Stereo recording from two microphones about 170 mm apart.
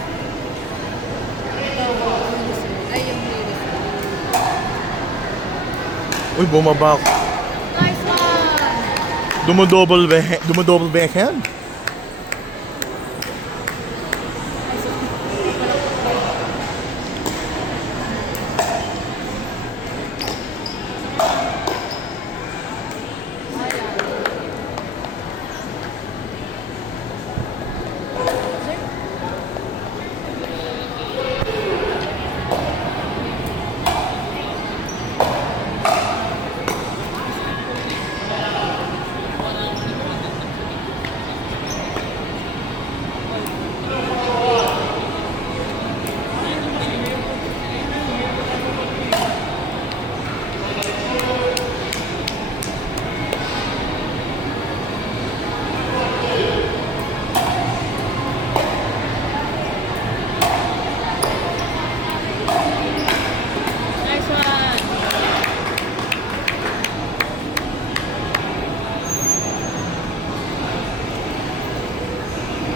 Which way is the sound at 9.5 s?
Centre (ahead or behind).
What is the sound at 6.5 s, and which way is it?
Speech, 5° right (ahead or behind).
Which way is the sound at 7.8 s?
75° right (ahead or behind).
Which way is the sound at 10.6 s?
15° right (ahead or behind).